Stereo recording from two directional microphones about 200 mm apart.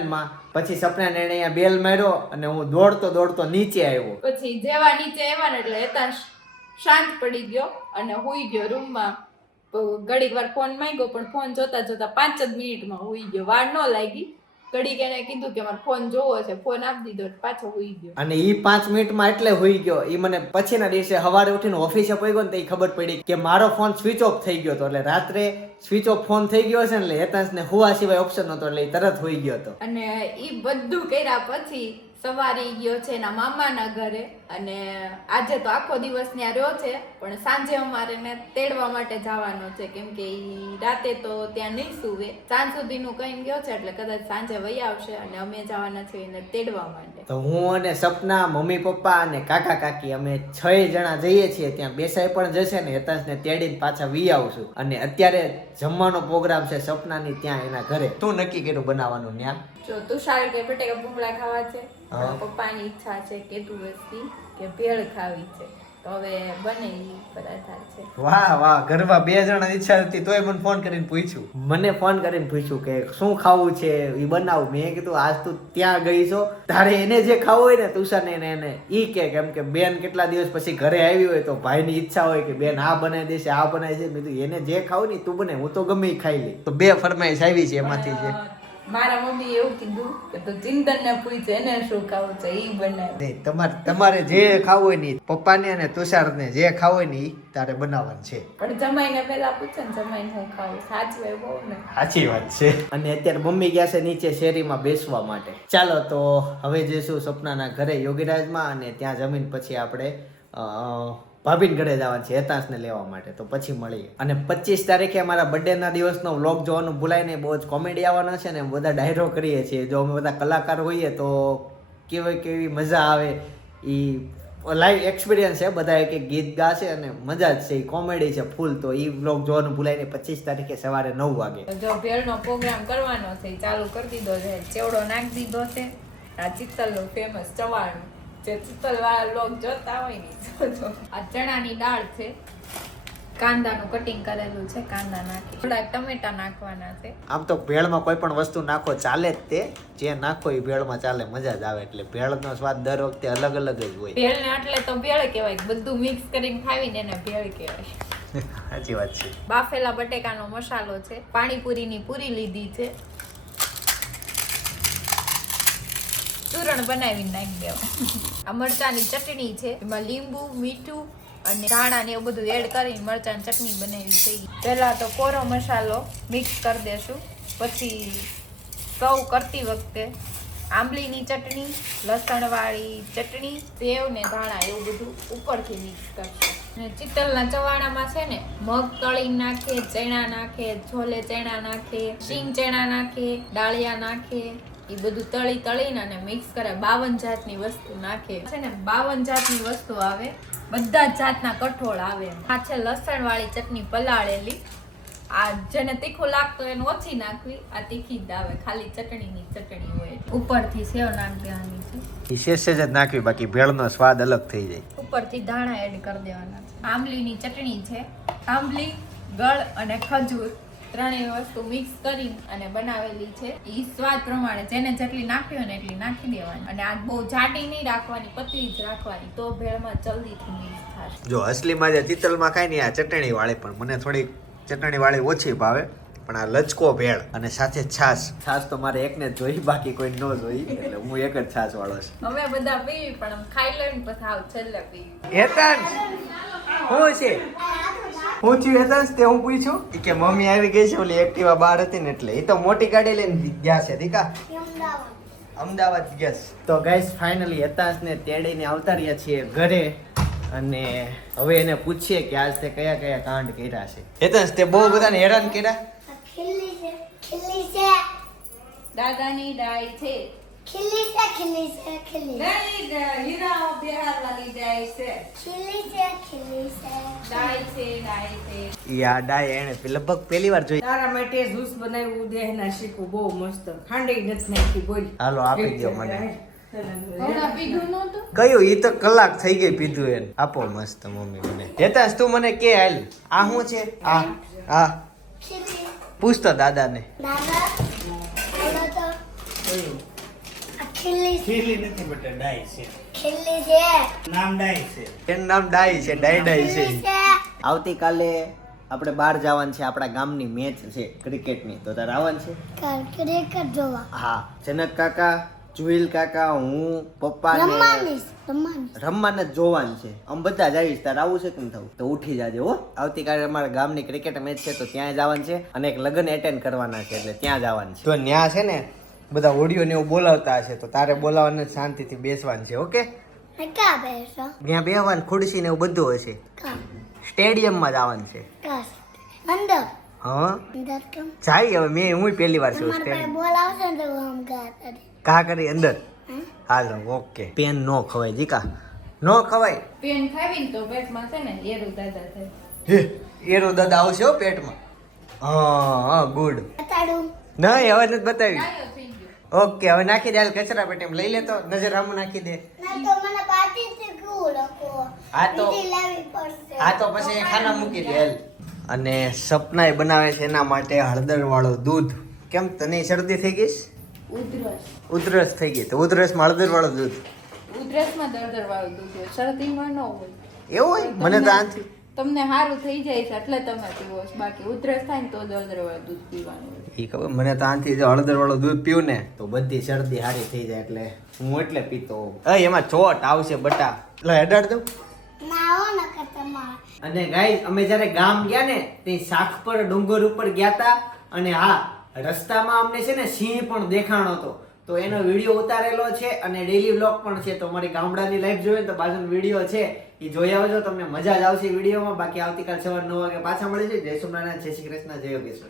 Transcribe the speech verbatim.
પછી સપનાને એને અહીંયા બેલ માર્યો અને હું દોડતો દોડતો નીચે આવ્યો. પછી જેવા નીચે આવ્યા ને એટલે હેતાંશ શાંત પડી ગયો અને હુઈ ગયો રૂમમાં. ઘડીક વાર ફોન માંગ્યો પણ ફોન જોતા જોતા પાંચ જ મિનિટમાં હુઈ ગયો. વાર ન લાગી. ઘડીક એને કીધું કે મારે ફોન જોવો છે, ફોન આપી દીધો, પાછો હુઈ ગયો. અને ઈ પાંચ મિનિટમાં એટલે હુઈ ગયો. ઈ મને પછીના દિવસે સવારે ઉઠીને ઓફિસે પહોંચ્યો ને તો ખબર પડી કે મારો ફોન સ્વિચ ઓફ થઈ ગયો હતો. એટલે રાત્રે સ્વિચ ઓફ ફોન થઈ ગયો છે ને એટલે હેતાંશને હુવા સિવાય ઓપ્શન નહોતો એટલે તરત હુઈ ગયો હતો. અને ઈ બધું કર્યા પછી સવારે ગયો છે એના મામાના ઘરે અને આજે તો આખો દિવસ ત્યાં રહ્યો છે પણ સાંજે અમારે એને તેડવા માટે જવાનો છે કેમ કે ઈ રાતે તો ત્યાં નહીં સુવે. સાંજ સુધીનું કઈ ગયો છે એટલે કદાચ સાંજે વહી આવશે અને અમે જવાના છીએ એને તેડવા માટે. તો હું અને સપના, મમ્મી પપ્પા અને કાકા કાકી અમે છ જણા જઈએ છીએ. ત્યાં બેસાઈ પણ જશે ને હેતાંશને તેડીને પાછા વી આવશું. અને અત્યારે જમવાનો પ્રોગ્રામ છે સપનાની ત્યાં એના ઘરે. તું નક્કી કર્યું બનાવવાનું ત્યાં? જો તુષાર કે બટેકા ભૂંગળા ખાવા છે, પપ્પાની ઈચ્છા છે કે તુલસી કે ભેળ ખાવી છે તો હવે બને પદાર્થ છે. વાહ વાહ, ઘરમાં બે જણા ઈચ્છા હતી તોય મને ફોન કરીને પૂછ્યું. મને ફોન કરીને પૂછ્યું કે શું ખાવું છે એ બનાવું. મેં કીધું આજ તું ત્યાં ગઈ છો તારે એને જે ખાવું હોય ને તુષારને એને એને ઈ કે કેમ કે બેન કેટલા દિવસ પછી ઘરે આવી હોય તો ભાઈની ઈચ્છા હોય કે બેન આ બનાવી દેશે આ બનાવી છે. મેં કીધું એને જે ખાવું ને તું બને, હું તો ગમે એ ખાઈ લઈ. તો બે ફરમાઈશ આવી છે એમાંથી છે. મારા મમ્મી એવું કીધું કે તો ચિંતનને પૂછે એને શું ખાવું છે ઈ બનાવે. તમારે તમારે જે ખાવું હોય ને પપ્પાને અને તુષારને જે ખાવું હોય ને ઈ તારે બનાવવાનું છે. પણ જમાઈને પહેલા પૂછે ને જમાઈને હું ખાવું સાચવે બહુ ને. સાચી વાત છે. અને અત્યારે મમ્મી ગયા છે નીચે શેરીમાં બેસવા માટે. ચાલો તો હવે જઈશું સપનાના ઘરે યોગીરાજમાં અને ત્યાં જમીન પછી આપણે ભાભીને ઘરે જવાનું છે હેતાંશને લેવા માટે. તો પછી મળીએ. અને પચીસ તારીખે અમારા બર્થડે ના દિવસનો વ્લોગ જોવાનું ભૂલાય નહીં. બહુ જ કોમેડી આવવાનો છે ને બધા ડાયરો કરીએ છીએ. જો અમે બધા કલાકાર હોઈએ તો કેવી કેવી મજા આવે એ લાઈવ એક્સપિરિયન્સ છે. બધા એક એક ગીત ગાશે અને મજા જ છે. એ કોમેડી છે ફૂલ. તો એ વ્લોગ જોવાનું ભૂલાય નહીં. પચીસ તારીખે સવારે નવ વાગે જો ભેળનો પ્રોગ્રામ કરવાનો છે ચાલુ કરી દીધો છે. ચેવડો નાખી દીધો છે. આ ચિત્તલનું ફેમસ ચવાણું જે ચિત્તલ વાળા લોક જોતા હોય ને. આ ચણાની દાળ છે, કાંદાનું કટિંગ કરેલું છે, કાંદા નાખી થોડા ટમેટા નાખવાના છે. આમ તો ભેળમાં કોઈ પણ વસ્તુ નાખો ચાલે જ. તે જે નાખો એ ભેળમાં ચાલે, મજા જ આવે. એટલે ભેળનો સ્વાદ દર વખતે અલગ અલગ જ હોય. ભેળને એટલે તો ભેળ કહેવાય. બધું મિક્સ કરીને ખાવીને એને ભેળ કહેવાય. સાચી વાત છે. બાફેલા બટેકાનો મસાલો છે, પાણીપુરીની પૂરી લીધી છે, ચૂરણ બનાવીને નાખી દેવા. આ મરચાની ચટણી છે, એમાં લીંબુ, મીઠું અને ધાણા ને એવું બધું એડ કરીને મરચાની ચટણી બનાવી છે. પહેલા તો કોરો મસાલો મિક્સ કરી દેશું, પછી સર્વ કરતી વખતે આંબલીની ચટણી, લસણવાળી ચટણી, સેવ ને ધાણા એવું બધું ઉપરથી મિક્સ કરશું. અને ચિત્તલના ચવાણામાં છે ને મગ તળી નાખે, ચણા નાખે, છોલે ચણા નાખે, સિંગ ચણા નાખે, ડાળિયા નાખે, એ બધું તળી તળીને અને મિક્સ કરે. બાવન જાતની વસ્તુ નાખે છે ને, બાવન જાતની વસ્તુ આવે, બધા જાતના કઠોળ આવે. આ છે લસણ વાળી ચટણી પલાળેલી. આ જેને તીખું લાગતું એને ઓછી નાખવી, આ તીખી જ આવે, ખાલી ચટણીની ચટણી હોય. ઉપરથી સેવ નાખી દેવાની છે, વિશેષ જ નાખવી, બાકી ભેળનો સ્વાદ અલગ થઈ જાય. ઉપરથી ધાણા એડ કરી દેવાના. આંબલીની ચટણી છે. આંબલી, ગળ અને ખજૂર ત્રણેય વસ્તુ મિક્સ કરી અને બનાવેલી છે. એ સ્વાદ પ્રમાણે જેને જેટલી નાખવી હોય ને એટલી નાખી દેવાની. અને આ બહુ જાડી નહીં રાખવાની, પતલી જ રાખવાની, તો ભેળમાં જલ્દીથી મિક્સ થશે. જો અસલીમાં જે ચિતલમાં ખાય ને આ ચટણી વાળી, પણ મને થોડી ચટણી વાળી ઓછી ભાવે. પણ આ લચકો ભેળ અને સાથે છાશ. છાશ તો મારે એકને જ જોઈ, બાકી કોઈ ન જોઈ, એટલે હું એક જ છાશ વાળો છું. અમે બધા પીવી, પણ ખાઈ લઈને પછી આવ છેલ્લે પીવી. હેતન હું છે હું છું હેતન તે હું પૂછ્યું કે મમ્મી આવી ગઈ છે, ઓલી એક્ટિવા બહાર હતી ને એટલે. એ તો મોટી ગાડી લઈને ગયા છે. દીકા અમદાવાદ ગયા છે. તો ગાઈસ ફાઇનલી હેતાંશને તેડીને આવતા રહ્યા છીએ ઘરે. અને હવે એને પૂછીએ કે આજ તે કયા કયા કાંડ કર્યા છે. હેતાંશ તે બહુ બધાને હેરાન કર્યા. ખીલી છે ખીલી છે દાદાની ડાઈ છે. ખીલી છે ખીલી છે ખીલી નહીં હીરા બિહાર વાળી ડાઈ છે. ખીલી છે ખીલી છે ડાઈ છે ડાઈ છે. યા ડાઈ એને લગભગ પહેલી વાર જોઈ. તારા માટે જ્યુસ બનાવ્યું દેહના શીખું બહુ મસ્ત. ખાંડી નથી નાખી બોલ. હાલો આપી દો મને. કયું ઈ તો કલાક થઈ ગઈ પીધું એને. આપો મસ્ત મમ્મી મને. હેતાંશ તું મને કે હાલ આ શું છે? આ આ પૂછતો દાદાને. દાદા બોલો તો. ખીલી ખીલી નથી બેટા, ડાઈ છે. ખીલી છે નામ ડાઈ છે. એનું નામ ડાઈ છે. ડાઈ ડાઈ છે. આવતીકાલે આપણે બહાર જવાનું છે. આપણા ગામની મેચ છે ક્રિકેટની. તો તારે આવવાનું છે ક્રિકેટ જોવા? હા. જનક કાકા, જુહિલ કાકા, હું, પપ્પા ને રમવાને જોવાનું છે. આમ બધા જ આવીશ. તારે આવું છે કેમ થવું? તો ઉઠી જાજે હો. આવતીકાલે અમારા ગામની ક્રિકેટ મેચ છે, તો ત્યાં જવાનું છે. અને એક લગ્ન એટેન્ડ કરવાના છે, એટલે ત્યાં જવાનું છે. તો ત્યાં છે ને બધા ઓડિયો ને એવું બોલાવતા હશે, તો તારે બોલાવવાને શાંતિથી બેસવાનું છે. ઓકે? ક્યાં બેસો? ત્યાં બેહવાનું, ખુરશી ને એવું બધું હશે. સ્ટેડિયમમાં જવાનું છે. અંદર? હા. જાય હવે. મેં હું પહેલી વાર છું સ્ટેડિયમ. બોલાવશે ને તો આમ ગાતા કા કરી અંદર. Hello okay. પેન નો ખવાય જીકા, નો ખવાય. પેન ખાવીને તો પેટમાં છે ને એરો દાદા થાય. હે એરો દાદા આવશે હો પેટમાં. હા હા ગુડ. બતાડું નહીં હવે નથી બતાવી. ઓકે હવે નાખી દે. હાલ કચરા પેટીમાં લઈ લેતો. નજર આમ નાખી દે. ના તો મને પાટી થી કેવું લખો. આ તો લાવી પડશે. આ તો પછી ખાના મૂકી દે. હાલ. અને સપનાય બનાવે છે એના માટે હળદર વાળું દૂધ. કેમ તને શરદી થઈ ગઈ? ઉધરસ ઉધરસ થઈ ગઈ. તો ઉધરસ માં હળદર વાળું દૂધ. ઉધરસ માં હળદર વાળું દૂધ હોય, શરદી માં ન હોય. એવું હોય? મને તો આંથી તમને સારું થઈ જાય છે એટલે તમે પીવો છો. બાકી ઉધરસ થાય ને તો હળદર વાળું દૂધ પીવાનું. ઈ ખબર. મને તો આંથી જો હળદર વાળું દૂધ પીવું ને તો બધી શરદી સારી થઈ જાય, એટલે હું એટલે પીતો. એ એમાં ચોટ આવશે બટા. લે અડાડ દઉં. ના હો ન કરતા. અને ગાઈસ અમે જ્યારે ગામ ગયા ને તે શાખ પર ડુંગર ઉપર ગયા તા. અને હા રસ્તામાં અમને છે ને સિંહ પણ દેખાણો હતો, તો એનો વિડીયો ઉતારેલો છે અને ડેલી વ્લોગ પણ છે. તો અમારી ગામડાની લાઈફ જોઈએ તો બાજુનો વિડીયો છે, એ જોઈ આવજો. તમને મજા જ આવશે વિડીયોમાં. બાકી આવતીકાલ સવાર નવ વાગે પાછા મળી જાય. જય સોમનાથ, જય શ્રી કૃષ્ણ, જય યોગેશ્વર.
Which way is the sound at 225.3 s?
Centre (ahead or behind).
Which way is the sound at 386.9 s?
10° left (ahead or behind).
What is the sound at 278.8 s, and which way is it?
Speech, 10° left (ahead or behind).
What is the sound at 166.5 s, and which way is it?
Speech, centre (ahead or behind).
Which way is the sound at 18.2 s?
5° right (ahead or behind).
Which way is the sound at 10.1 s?
25° left (ahead or behind).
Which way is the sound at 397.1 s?
5° left (ahead or behind).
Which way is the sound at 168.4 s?
Centre (ahead or behind).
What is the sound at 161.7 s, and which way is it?
Speech, centre (ahead or behind).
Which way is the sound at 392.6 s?
5° left (ahead or behind).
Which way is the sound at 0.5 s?
10° left (ahead or behind).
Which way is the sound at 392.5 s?
Centre (ahead or behind).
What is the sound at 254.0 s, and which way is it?
Speech, 5° left (ahead or behind).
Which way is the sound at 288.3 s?
10° left (ahead or behind).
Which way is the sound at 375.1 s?
5° left (ahead or behind).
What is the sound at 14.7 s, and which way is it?
Speech, centre (ahead or behind).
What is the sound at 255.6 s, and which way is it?
Speech, centre (ahead or behind).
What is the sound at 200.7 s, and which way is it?
A woman's voice, centre (ahead or behind).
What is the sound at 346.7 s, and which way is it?
Speech, 10° left (ahead or behind).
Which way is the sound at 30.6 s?
Centre (ahead or behind).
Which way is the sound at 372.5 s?
15° left (ahead or behind).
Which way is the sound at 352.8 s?
Centre (ahead or behind).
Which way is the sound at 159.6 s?
Centre (ahead or behind).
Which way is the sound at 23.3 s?
5° right (ahead or behind).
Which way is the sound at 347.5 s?
30° left (ahead or behind).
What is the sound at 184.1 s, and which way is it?
Dishes, 25° left (ahead or behind).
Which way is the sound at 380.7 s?
15° left (ahead or behind).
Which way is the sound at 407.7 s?
5° left (ahead or behind).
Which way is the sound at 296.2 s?
5° left (ahead or behind).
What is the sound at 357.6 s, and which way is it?
Speech, 10° left (ahead or behind).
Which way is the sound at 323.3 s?
Centre (ahead or behind).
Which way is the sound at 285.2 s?
10° left (ahead or behind).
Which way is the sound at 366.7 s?
Centre (ahead or behind).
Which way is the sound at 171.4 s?
Centre (ahead or behind).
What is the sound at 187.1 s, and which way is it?
A woman's voice, centre (ahead or behind).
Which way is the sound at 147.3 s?
Centre (ahead or behind).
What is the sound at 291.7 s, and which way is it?
A man's voice, 5° left (ahead or behind).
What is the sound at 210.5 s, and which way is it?
Speech, centre (ahead or behind).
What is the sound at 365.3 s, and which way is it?
A man's voice, centre (ahead or behind).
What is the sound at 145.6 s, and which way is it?
Speech, centre (ahead or behind).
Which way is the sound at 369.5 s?
10° left (ahead or behind).